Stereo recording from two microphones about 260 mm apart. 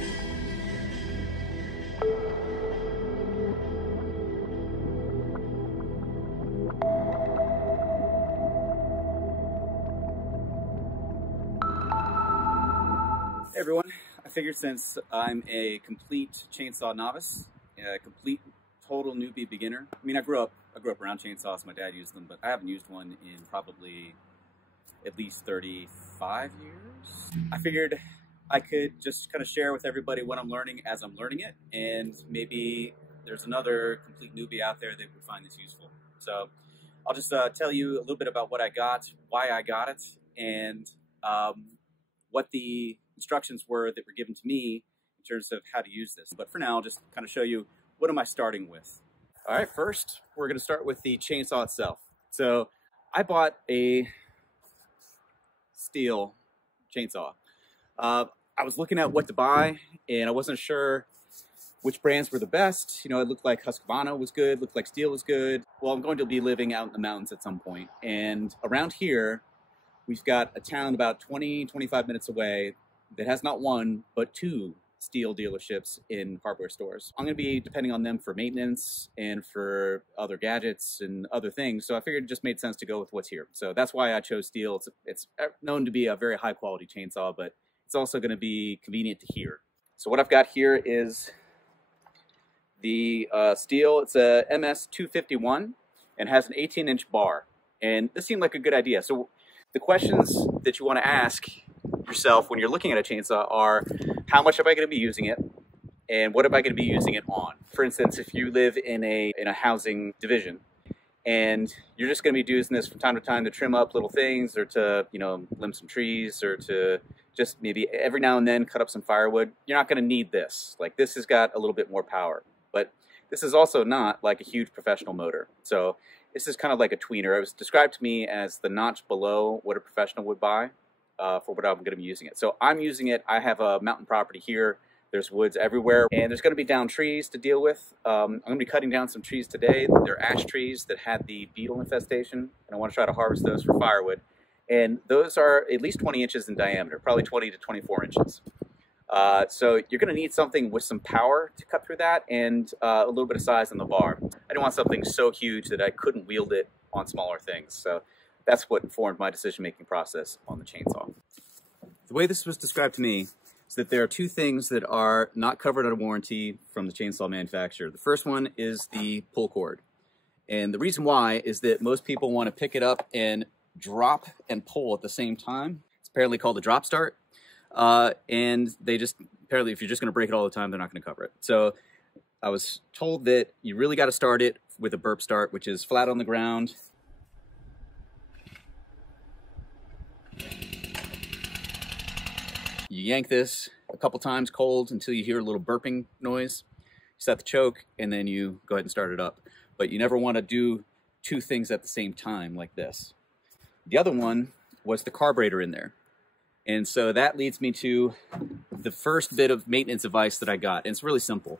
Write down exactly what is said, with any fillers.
Hey everyone, I figured since I'm a complete chainsaw novice, a complete total newbie beginner. I mean, I grew up I grew up around chainsaws, my dad used them, but I haven't used one in probably at least thirty-five years. I figured I could just kind of share with everybody what I'm learning as I'm learning it, and maybe there's another complete newbie out there that would find this useful. So I'll just uh, tell you a little bit about what I got, why I got it, and um, what the instructions were that were given to me in terms of how to use this. But for now, I'll just kind of show you what am I starting with. All right, first, we're going to start with the chainsaw itself. So I bought a Stihl chainsaw. Uh, I was looking at what to buy, and I wasn't sure which brands were the best. You know, it looked like Husqvarna was good, looked like Stihl was good. Well, I'm going to be living out in the mountains at some point, and around here, we've got a town about twenty, twenty-five minutes away that has not one, but two Stihl dealerships in hardware stores. I'm going to be depending on them for maintenance and for other gadgets and other things, so I figured it just made sense to go with what's here. So that's why I chose Stihl. It's, it's known to be a very high quality chainsaw, but it's also going to be convenient to hear. So what I've got here is the uh, Stihl. It's a M S two fifty-one and has an eighteen inch bar, and this seemed like a good idea. So the questions that you want to ask yourself when you're looking at a chainsaw are, how much am I going to be using it, and what am I going to be using it on? For instance, if you live in a in a housing division and you're just going to be using this from time to time to trim up little things, or to, you know, limb some trees, or to just maybe every now and then cut up some firewood, you're not going to need this. Like, this has got a little bit more power, but this is also not like a huge professional motor. So this is kind of like a tweener. It was described to me as the notch below what a professional would buy uh, for what I'm going to be using it. So I'm using it. I have a mountain property here. There's woods everywhere, and there's going to be down trees to deal with. Um, I'm going to be cutting down some trees today. They're ash trees that had the beetle infestation, and I want to try to harvest those for firewood. And those are at least twenty inches in diameter, probably twenty to twenty-four inches. Uh, so you're going to need something with some power to cut through that, and uh, a little bit of size on the bar. I didn't want something so huge that I couldn't wield it on smaller things. So that's what informed my decision-making process on the chainsaw. The way this was described to me is that there are two things that are not covered under warranty from the chainsaw manufacturer. The first one is the pull cord. And the reason why is that most people want to pick it up and drop and pull at the same time. It's apparently called a drop start. Uh, and they just, apparently if you're just going to break it all the time, they're not going to cover it. So I was told that you really got to start it with a burp start, which is flat on the ground. You yank this a couple times cold until you hear a little burping noise. You set the choke, and then you go ahead and start it up. But you never want to do two things at the same time like this. The other one was the carburetor in there. And so that leads me to the first bit of maintenance advice that I got. And it's really simple.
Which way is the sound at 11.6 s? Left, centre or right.
Centre.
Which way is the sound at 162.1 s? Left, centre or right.
Centre.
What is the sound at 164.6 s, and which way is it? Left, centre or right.
Speech, centre.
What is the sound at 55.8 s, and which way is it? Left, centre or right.
Speech, centre.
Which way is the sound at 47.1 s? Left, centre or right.
Centre.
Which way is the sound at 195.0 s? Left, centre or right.
Centre.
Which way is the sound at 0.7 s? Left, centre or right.
Centre.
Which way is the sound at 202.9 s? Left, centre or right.
Centre.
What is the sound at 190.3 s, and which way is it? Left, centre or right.
Chainsaw, centre.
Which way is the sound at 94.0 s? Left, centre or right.
Centre.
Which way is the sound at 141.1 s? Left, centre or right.
Centre.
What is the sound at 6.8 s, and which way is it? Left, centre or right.
Music, centre.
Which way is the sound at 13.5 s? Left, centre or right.
Centre.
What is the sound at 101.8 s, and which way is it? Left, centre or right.
Speech, centre.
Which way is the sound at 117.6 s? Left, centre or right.
Centre.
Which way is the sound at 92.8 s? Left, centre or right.
Centre.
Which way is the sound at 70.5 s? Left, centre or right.
Centre.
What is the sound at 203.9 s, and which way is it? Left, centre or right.
Speech, centre.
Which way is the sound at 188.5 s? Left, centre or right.
Centre.